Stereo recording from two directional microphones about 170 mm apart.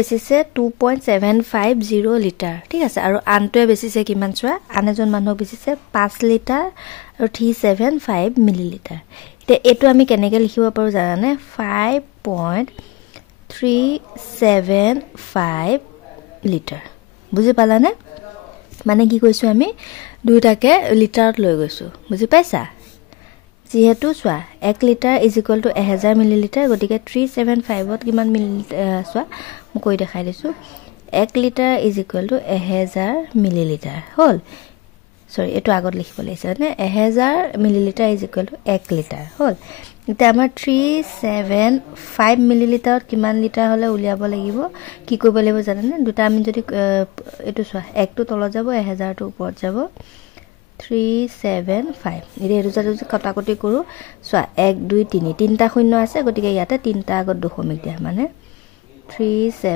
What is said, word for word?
বেচিছে two point seven five zero litre ঠিক আছে আৰু আনটোৱে বেচিছে কিমান চোৱা আনজন মানুহক বেচিছে five লিটাৰ আৰু three seven five মিলিলিটাৰ তে এটো আমি কেনেকৈ লিখিব পাৰো জানানে five point three seven five litre বুজি পালানে মানে কি কৈছো আমি দুইটাকে লিটাৰত লৈ গৈছো বুজি পাইছা যেহেতু সোয়া one litre is equal to one thousand millilitre গতিকে three seven five ত কিমান মিলিলিটাৰ সোয়া মই কৈ দেখাই দিছো one litre is equal to one thousand millilitre হল সৰি এটো আগত লিখিব লাগিছে মানে one thousand millilitre is equal to one litre হল এটা আমাৰ three seven five মিলিলিটাৰত কিমান লিটাৰ হলে উলিয়াব লাগিব কি কৰিব লাগিব জানেনে দুটা আমি যদি এটো সোয়া এক তো তলত যাব one thousand টো ওপৰত যাব three seven five এৰে এটো যদি কটাকটি কৰো সোয়া one two three তিনটা শূন্য আছে গতিকে ইয়াতে তিনটা আগত দুশ মিটাৰ মানে three seven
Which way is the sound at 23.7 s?
20° left (ahead or behind).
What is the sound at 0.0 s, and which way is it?
Speech, 15° left (ahead or behind).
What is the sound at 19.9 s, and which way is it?
Speech, 20° left (ahead or behind).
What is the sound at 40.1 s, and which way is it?
A woman's voice, 20° left (ahead or behind).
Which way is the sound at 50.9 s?
15° left (ahead or behind).